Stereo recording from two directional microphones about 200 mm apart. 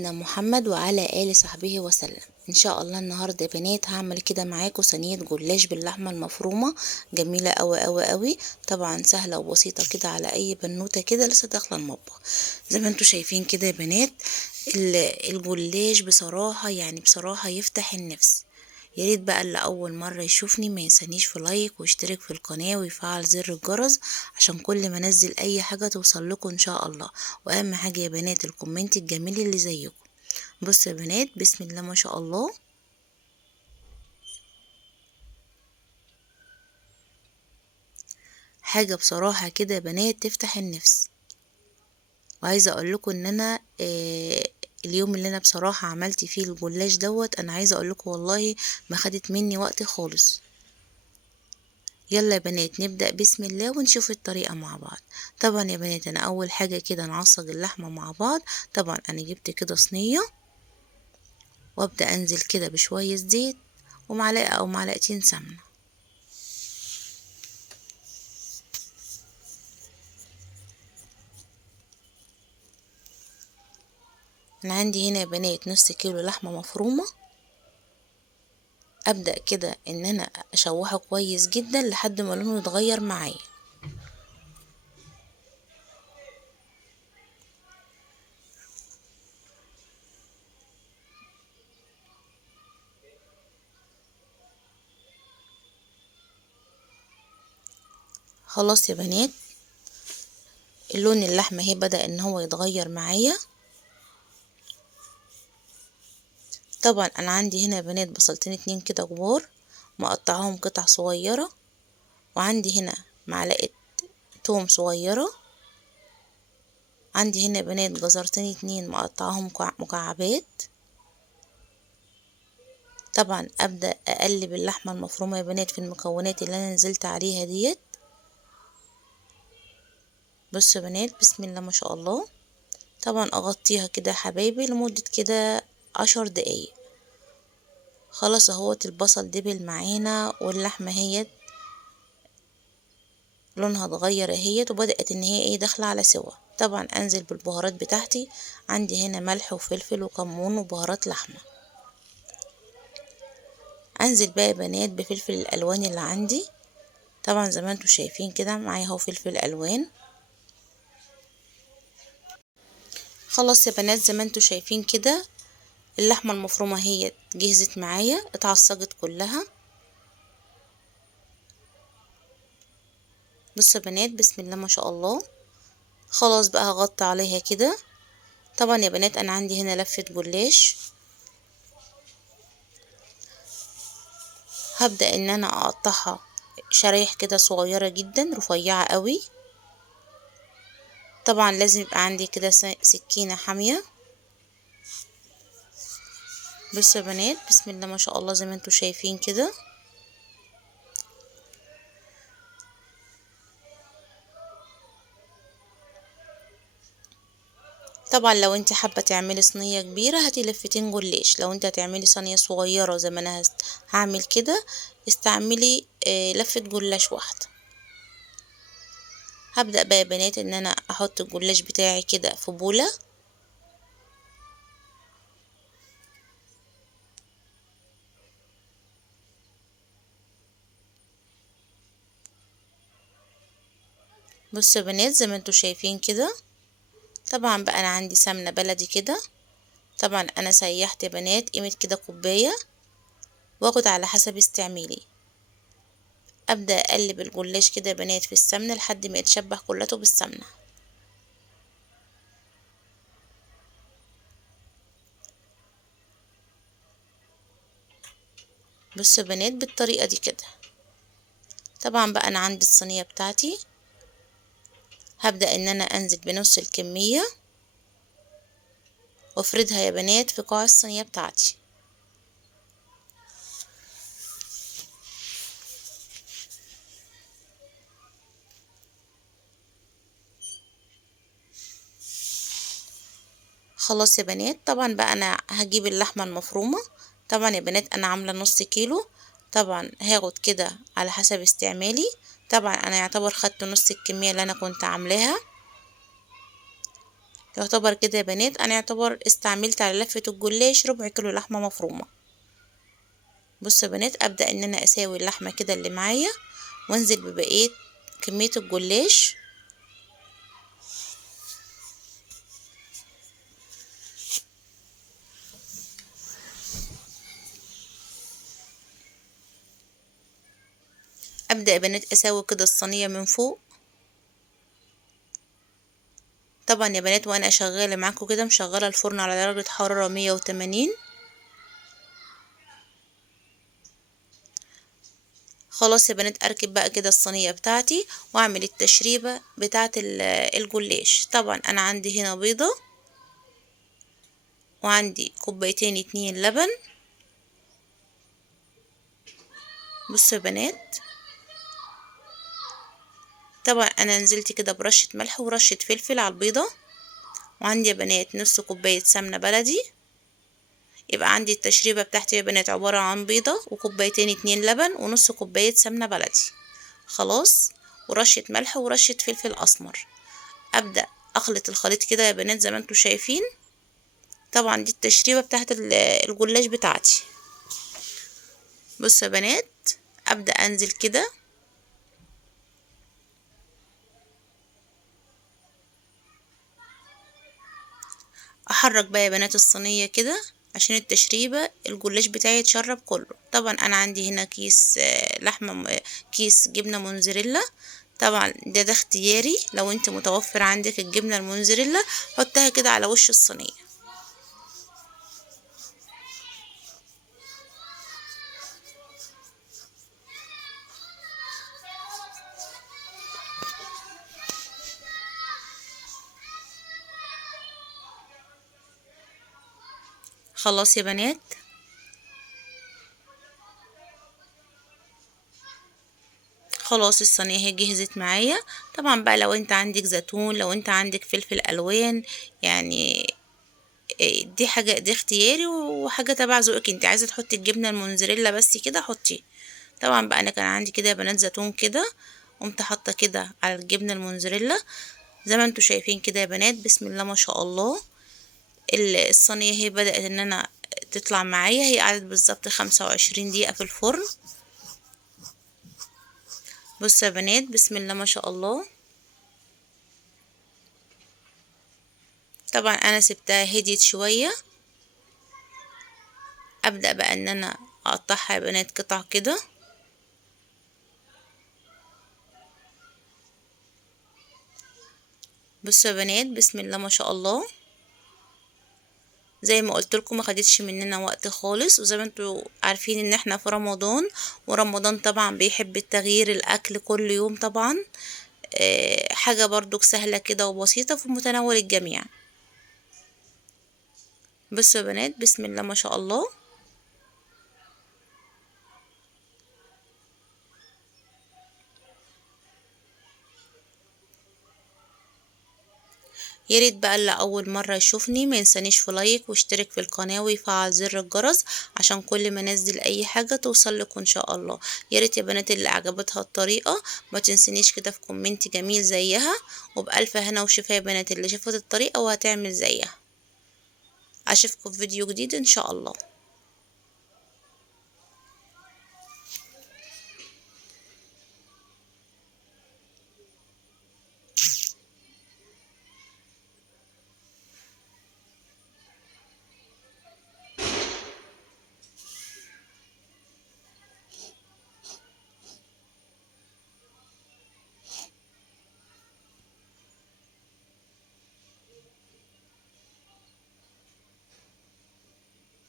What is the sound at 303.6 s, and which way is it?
Speech, centre (ahead or behind).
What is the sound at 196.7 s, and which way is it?
Speech, 5° right (ahead or behind).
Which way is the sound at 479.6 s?
Centre (ahead or behind).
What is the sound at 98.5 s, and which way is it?
Speech, 10° right (ahead or behind).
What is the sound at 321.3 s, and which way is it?
Speech, 5° right (ahead or behind).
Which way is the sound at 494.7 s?
5° left (ahead or behind).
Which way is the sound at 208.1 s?
5° right (ahead or behind).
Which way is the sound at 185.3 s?
10° right (ahead or behind).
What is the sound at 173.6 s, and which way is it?
A woman's voice, 10° right (ahead or behind).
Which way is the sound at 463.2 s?
Centre (ahead or behind).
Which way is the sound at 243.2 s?
10° left (ahead or behind).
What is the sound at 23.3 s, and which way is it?
Speech, 5° right (ahead or behind).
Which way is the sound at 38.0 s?
10° right (ahead or behind).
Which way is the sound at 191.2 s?
10° right (ahead or behind).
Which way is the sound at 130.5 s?
5° right (ahead or behind).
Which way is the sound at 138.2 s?
5° right (ahead or behind).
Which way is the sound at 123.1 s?
5° right (ahead or behind).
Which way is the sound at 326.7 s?
Centre (ahead or behind).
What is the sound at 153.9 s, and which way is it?
Speech, 5° right (ahead or behind).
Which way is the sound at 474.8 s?
Centre (ahead or behind).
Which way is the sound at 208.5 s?
5° right (ahead or behind).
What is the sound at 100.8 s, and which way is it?
Speech, 5° right (ahead or behind).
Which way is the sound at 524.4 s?
Centre (ahead or behind).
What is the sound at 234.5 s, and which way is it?
Speech, 5° right (ahead or behind).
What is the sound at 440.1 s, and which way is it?
Speech, 5° left (ahead or behind).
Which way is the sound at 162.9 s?
10° right (ahead or behind).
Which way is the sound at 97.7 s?
10° right (ahead or behind).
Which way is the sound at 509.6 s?
Centre (ahead or behind).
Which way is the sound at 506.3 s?
10° right (ahead or behind).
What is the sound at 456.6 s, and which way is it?
Speech, 5° left (ahead or behind).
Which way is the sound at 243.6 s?
5° right (ahead or behind).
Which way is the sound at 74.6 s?
5° right (ahead or behind).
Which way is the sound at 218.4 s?
15° left (ahead or behind).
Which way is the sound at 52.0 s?
10° right (ahead or behind).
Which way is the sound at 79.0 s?
5° right (ahead or behind).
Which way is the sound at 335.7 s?
Centre (ahead or behind).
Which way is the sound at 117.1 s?
5° right (ahead or behind).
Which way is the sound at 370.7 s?
Centre (ahead or behind).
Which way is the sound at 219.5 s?
5° right (ahead or behind).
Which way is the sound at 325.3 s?
15° left (ahead or behind).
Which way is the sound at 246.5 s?
5° right (ahead or behind).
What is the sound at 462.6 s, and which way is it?
Speech, 5° right (ahead or behind).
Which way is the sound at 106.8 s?
5° right (ahead or behind).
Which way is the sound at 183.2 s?
10° right (ahead or behind).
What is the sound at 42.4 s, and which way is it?
Speech, 10° right (ahead or behind).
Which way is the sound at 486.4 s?
5° left (ahead or behind).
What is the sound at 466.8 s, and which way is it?
Speech, centre (ahead or behind).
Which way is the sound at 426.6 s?
5° left (ahead or behind).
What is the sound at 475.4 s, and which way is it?
Speech, centre (ahead or behind).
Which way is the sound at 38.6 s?
10° right (ahead or behind).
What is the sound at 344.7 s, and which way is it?
Speech, 5° left (ahead or behind).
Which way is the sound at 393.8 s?
Centre (ahead or behind).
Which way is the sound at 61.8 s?
10° right (ahead or behind).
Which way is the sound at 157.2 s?
5° right (ahead or behind).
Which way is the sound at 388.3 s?
Centre (ahead or behind).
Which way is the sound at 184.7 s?
5° right (ahead or behind).